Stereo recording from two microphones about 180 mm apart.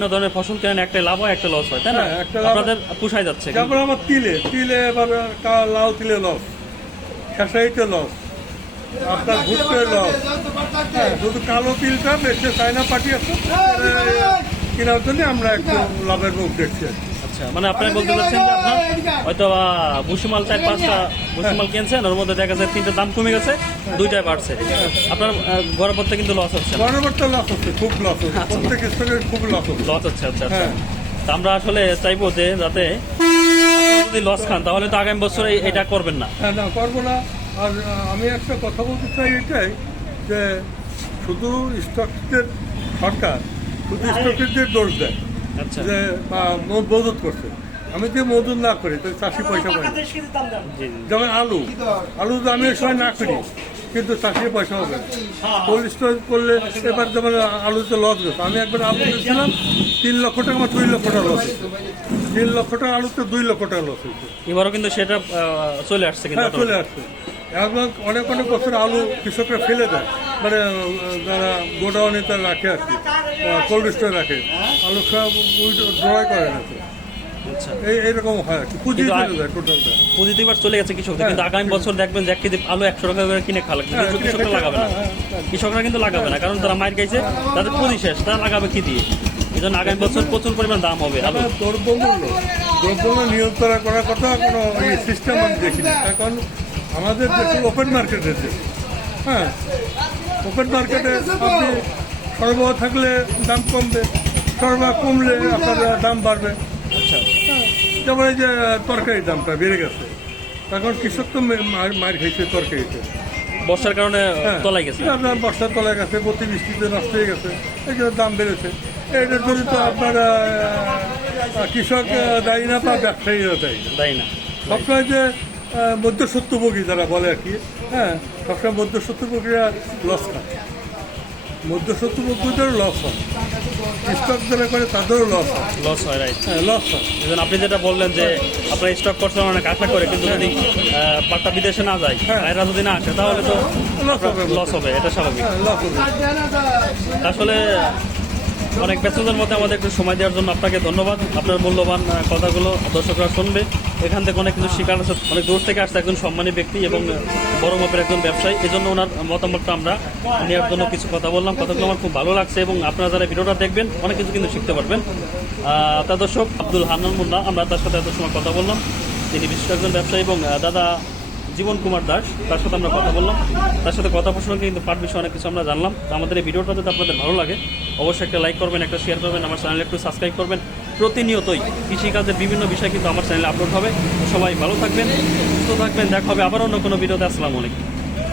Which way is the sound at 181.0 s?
Centre (ahead or behind).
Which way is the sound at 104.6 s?
15° right (ahead or behind).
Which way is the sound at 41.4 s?
20° right (ahead or behind).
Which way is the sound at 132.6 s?
15° right (ahead or behind).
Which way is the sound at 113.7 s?
5° left (ahead or behind).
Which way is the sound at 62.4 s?
20° right (ahead or behind).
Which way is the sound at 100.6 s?
20° right (ahead or behind).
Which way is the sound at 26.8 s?
15° right (ahead or behind).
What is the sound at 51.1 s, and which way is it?
A man's voice, 15° right (ahead or behind).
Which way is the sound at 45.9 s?
15° right (ahead or behind).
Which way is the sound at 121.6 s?
15° right (ahead or behind).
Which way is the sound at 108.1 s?
15° right (ahead or behind).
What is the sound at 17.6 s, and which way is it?
Speech, 5° left (ahead or behind).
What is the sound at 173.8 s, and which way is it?
Speech, centre (ahead or behind).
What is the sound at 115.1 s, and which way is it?
A man's voice, 20° right (ahead or behind).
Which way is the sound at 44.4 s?
15° right (ahead or behind).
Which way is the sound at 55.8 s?
15° right (ahead or behind).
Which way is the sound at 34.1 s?
Centre (ahead or behind).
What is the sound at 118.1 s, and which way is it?
A man's voice, 15° right (ahead or behind).